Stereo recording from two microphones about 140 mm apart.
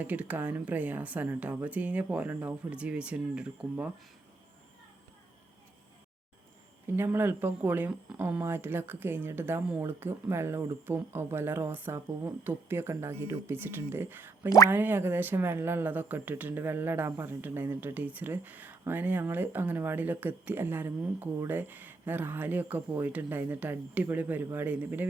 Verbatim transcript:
ആക്കി എടുക്കാനും പ്രയാസമാണ് കേട്ടോ. അപ്പോൾ ചീഞ്ഞ പോലെ ഉണ്ടാവും ഫ്രിഡ്ജിൽ വെച്ചിട്ട് എടുക്കുമ്പോൾ. പിന്നെ നമ്മൾ എളുപ്പം കുളിയും മാറ്റലൊക്കെ കഴിഞ്ഞിട്ട് ഇതാ മോൾക്ക് വെള്ള ഉടുപ്പും അതുപോലെ റോസാപ്പൂവും തൊപ്പിയൊക്കെ ഉണ്ടാക്കിയിട്ട് ഒപ്പിച്ചിട്ടുണ്ട്. അപ്പോൾ ഞാനും ഏകദേശം വെള്ളം ഉള്ളതൊക്കെ ഇട്ടിട്ടുണ്ട്, വെള്ളം ഇടാൻ പറഞ്ഞിട്ടുണ്ടായിരുന്നു ടീച്ചർ. അങ്ങനെ ഞങ്ങൾ അംഗനവാടിയിലൊക്കെ എത്തി എല്ലാവരും കൂടെ റാലിയൊക്കെ പോയിട്ടുണ്ടായിരുന്നു. അടിപൊളി പരിപാടിയായിരുന്നു. പിന്നെ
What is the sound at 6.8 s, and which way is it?
Speech, 15° right (ahead or behind).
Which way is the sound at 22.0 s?
15° right (ahead or behind).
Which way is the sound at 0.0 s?
10° right (ahead or behind).